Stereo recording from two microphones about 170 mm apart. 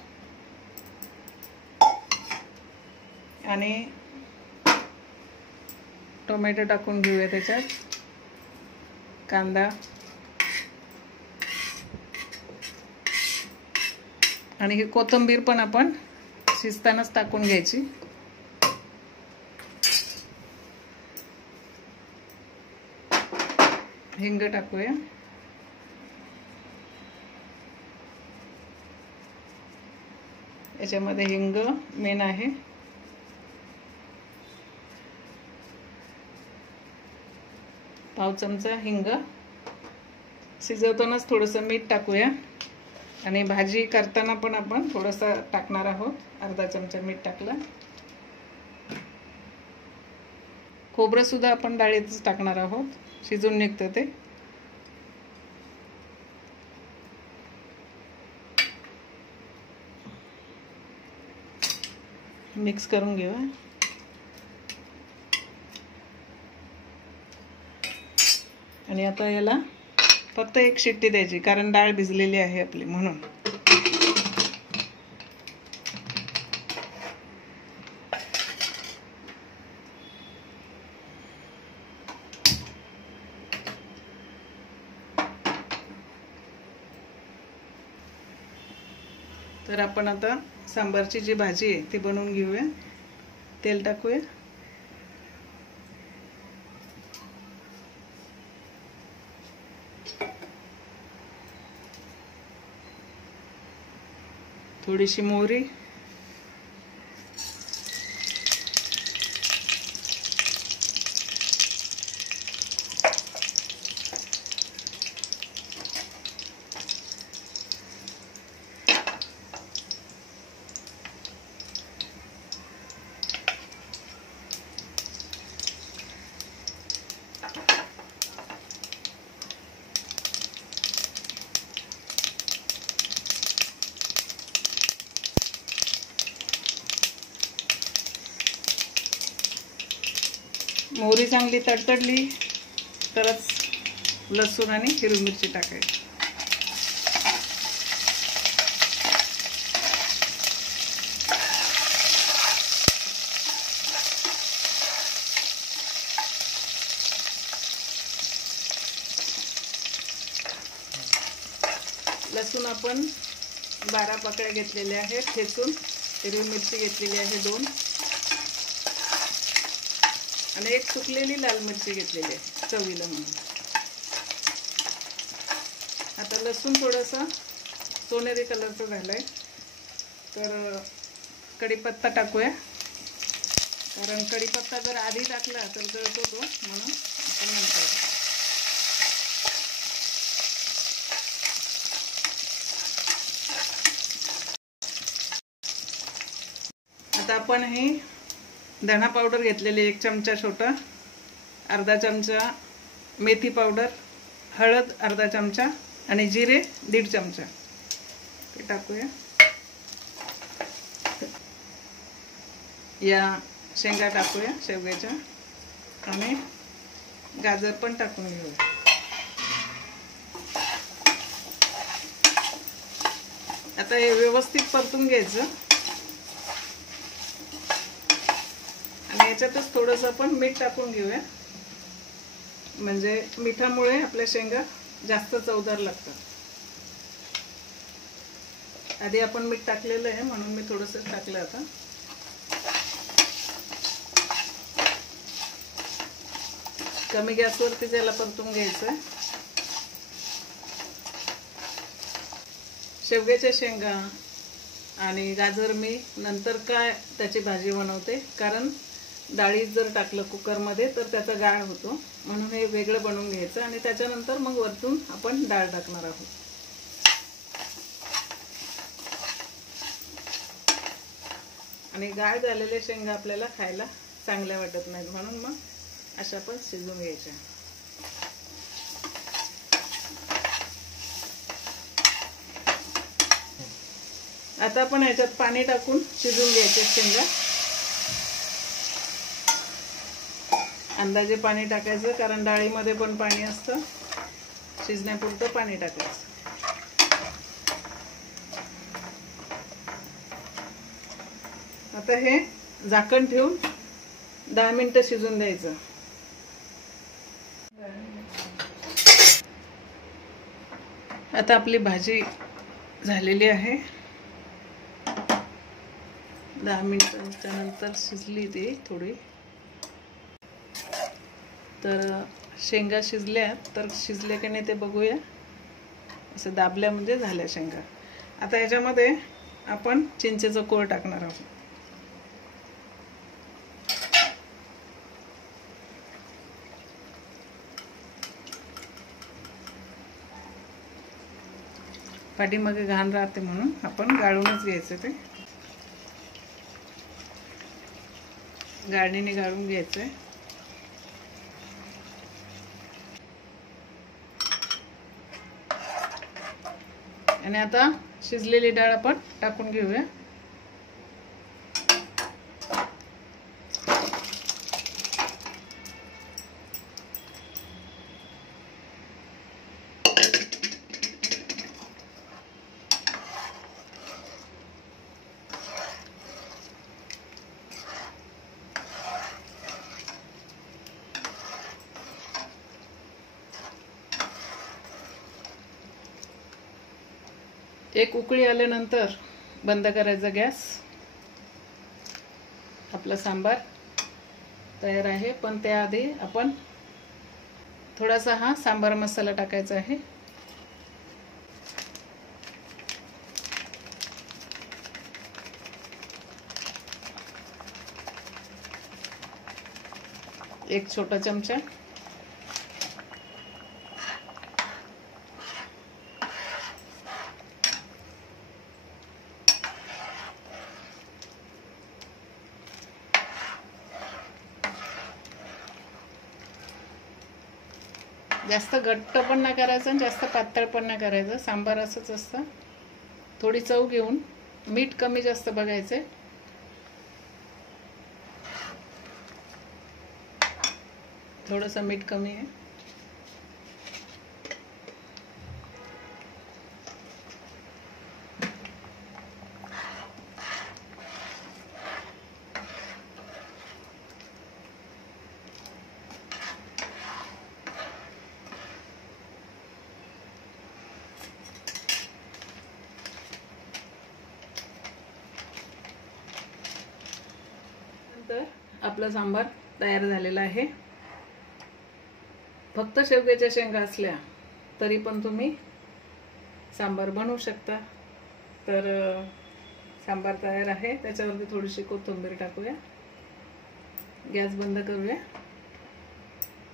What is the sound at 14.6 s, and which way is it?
Speech, 60° left (ahead or behind).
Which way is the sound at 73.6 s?
10° right (ahead or behind).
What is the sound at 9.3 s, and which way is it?
Speech, 70° left (ahead or behind).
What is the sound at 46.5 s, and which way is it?
A woman's voice, 45° left (ahead or behind).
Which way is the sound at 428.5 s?
45° left (ahead or behind).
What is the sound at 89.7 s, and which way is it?
Speech, 65° left (ahead or behind).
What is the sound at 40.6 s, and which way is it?
A woman's voice, 40° left (ahead or behind).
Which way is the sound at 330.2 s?
50° left (ahead or behind).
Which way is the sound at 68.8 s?
35° left (ahead or behind).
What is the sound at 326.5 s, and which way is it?
A woman's voice, 50° left (ahead or behind).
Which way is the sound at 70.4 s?
45° left (ahead or behind).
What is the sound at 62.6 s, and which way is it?
Speech, 35° left (ahead or behind).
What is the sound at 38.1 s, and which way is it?
Speech, 35° left (ahead or behind).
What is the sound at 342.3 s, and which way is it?
Speech, 65° left (ahead or behind).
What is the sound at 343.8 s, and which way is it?
Speech, 90° left.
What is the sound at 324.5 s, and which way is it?
A woman's voice, 50° left (ahead or behind).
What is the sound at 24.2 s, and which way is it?
Speech, 70° left (ahead or behind).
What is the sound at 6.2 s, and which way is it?
Speech, 65° left (ahead or behind).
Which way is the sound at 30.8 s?
45° left (ahead or behind).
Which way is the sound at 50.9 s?
45° left (ahead or behind).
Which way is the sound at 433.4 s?
50° left (ahead or behind).